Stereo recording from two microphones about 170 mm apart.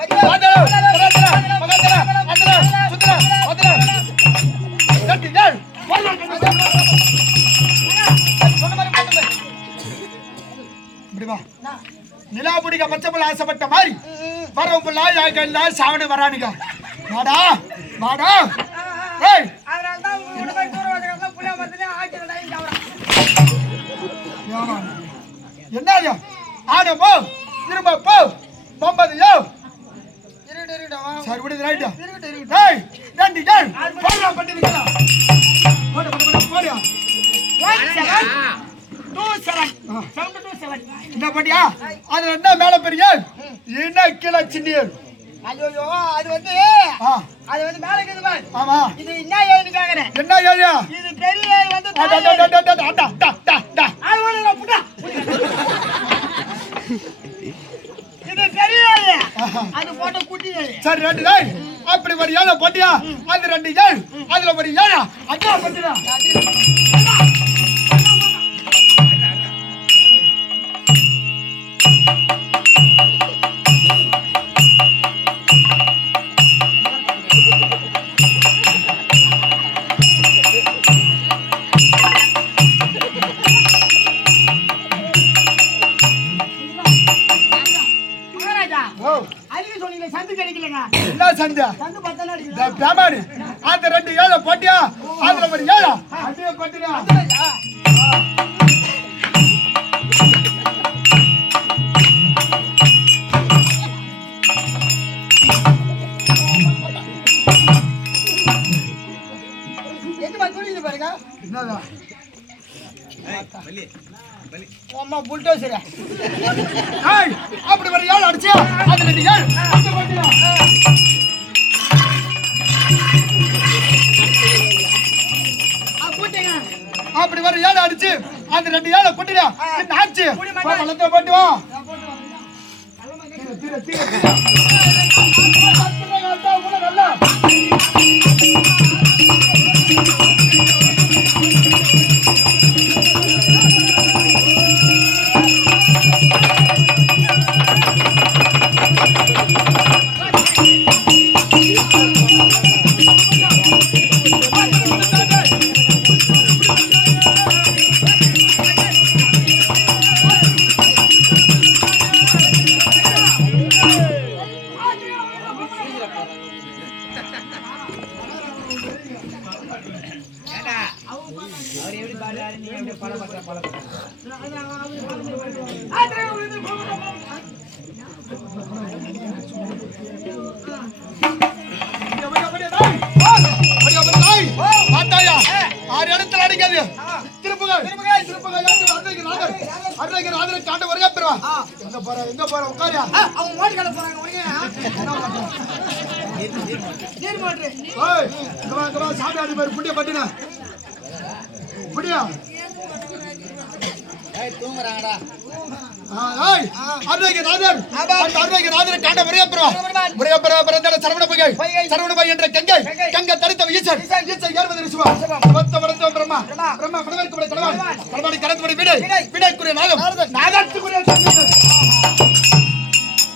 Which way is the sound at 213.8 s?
5° right (ahead or behind).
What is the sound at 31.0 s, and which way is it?
Speech, 5° left (ahead or behind).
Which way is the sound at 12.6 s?
10° right (ahead or behind).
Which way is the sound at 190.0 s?
Centre (ahead or behind).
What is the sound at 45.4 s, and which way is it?
A man's voice, centre (ahead or behind).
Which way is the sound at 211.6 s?
Centre (ahead or behind).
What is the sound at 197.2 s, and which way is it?
A man's voice, 20° right (ahead or behind).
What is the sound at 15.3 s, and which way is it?
A man's voice, centre (ahead or behind).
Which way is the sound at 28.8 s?
Centre (ahead or behind).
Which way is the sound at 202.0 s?
5° right (ahead or behind).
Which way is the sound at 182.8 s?
Centre (ahead or behind).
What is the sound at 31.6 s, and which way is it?
A man's voice, 5° right (ahead or behind).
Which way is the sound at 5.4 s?
Centre (ahead or behind).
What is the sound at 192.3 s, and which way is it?
A man's voice, 20° right (ahead or behind).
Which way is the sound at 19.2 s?
5° right (ahead or behind).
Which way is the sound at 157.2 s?
Centre (ahead or behind).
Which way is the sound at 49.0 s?
Centre (ahead or behind).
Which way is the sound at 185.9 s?
10° right (ahead or behind).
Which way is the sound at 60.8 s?
10° right (ahead or behind).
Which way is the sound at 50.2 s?
15° right (ahead or behind).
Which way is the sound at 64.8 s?
Centre (ahead or behind).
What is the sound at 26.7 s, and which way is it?
A man's voice, 10° right (ahead or behind).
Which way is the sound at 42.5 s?
10° right (ahead or behind).